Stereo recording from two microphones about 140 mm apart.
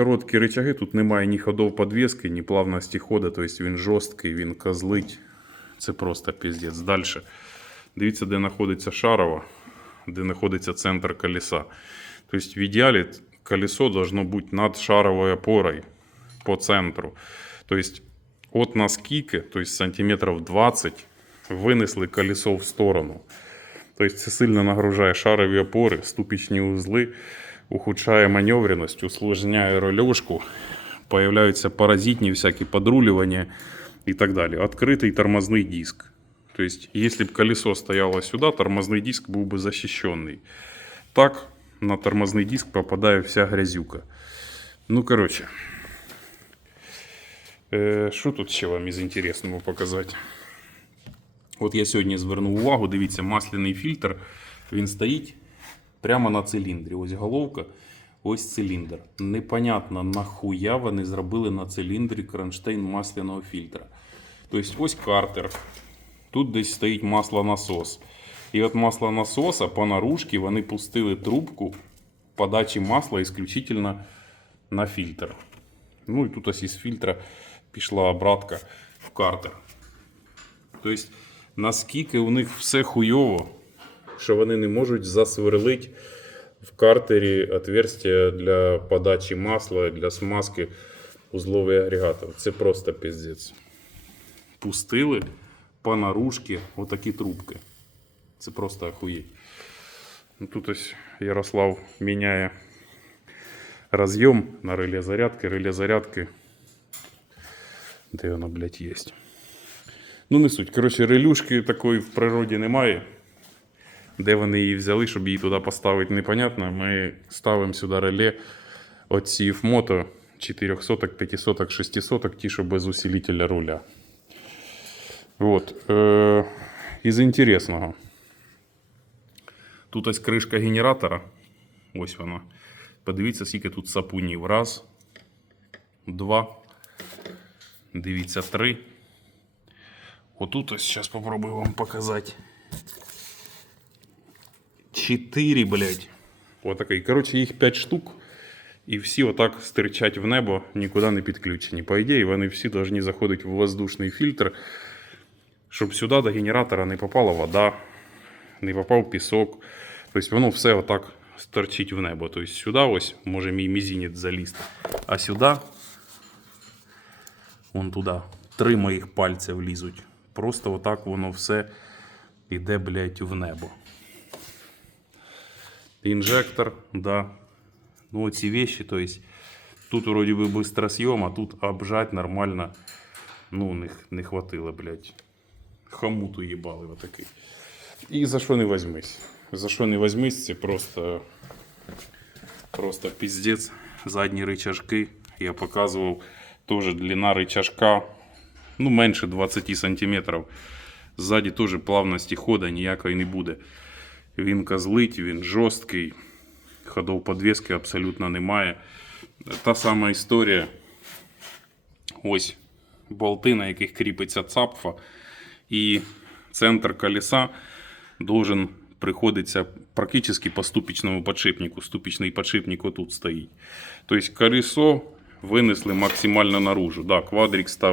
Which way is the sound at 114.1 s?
25° right (ahead or behind).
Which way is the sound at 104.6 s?
5° right (ahead or behind).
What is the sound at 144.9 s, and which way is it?
Speech, 5° right (ahead or behind).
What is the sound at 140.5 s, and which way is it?
Speech, 50° right (ahead or behind).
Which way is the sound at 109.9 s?
40° right (ahead or behind).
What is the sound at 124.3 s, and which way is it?
Snort, 50° right (ahead or behind).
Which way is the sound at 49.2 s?
20° right (ahead or behind).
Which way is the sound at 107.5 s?
25° right (ahead or behind).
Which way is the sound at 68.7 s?
45° left (ahead or behind).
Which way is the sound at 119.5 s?
15° right (ahead or behind).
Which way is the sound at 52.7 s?
5° left (ahead or behind).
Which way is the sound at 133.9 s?
15° right (ahead or behind).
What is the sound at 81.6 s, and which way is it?
Speech, 40° left (ahead or behind).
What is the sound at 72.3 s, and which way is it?
Speech, 45° left (ahead or behind).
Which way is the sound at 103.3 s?
20° right (ahead or behind).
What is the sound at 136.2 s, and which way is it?
Speech, 30° right (ahead or behind).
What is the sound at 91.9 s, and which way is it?
Speech, 35° right (ahead or behind).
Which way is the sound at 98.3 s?
25° left (ahead or behind).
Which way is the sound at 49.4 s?
30° right (ahead or behind).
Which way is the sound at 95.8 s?
25° left (ahead or behind).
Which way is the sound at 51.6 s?
40° left (ahead or behind).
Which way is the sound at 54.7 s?
35° left (ahead or behind).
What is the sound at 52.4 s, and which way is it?
Speech, 25° left (ahead or behind).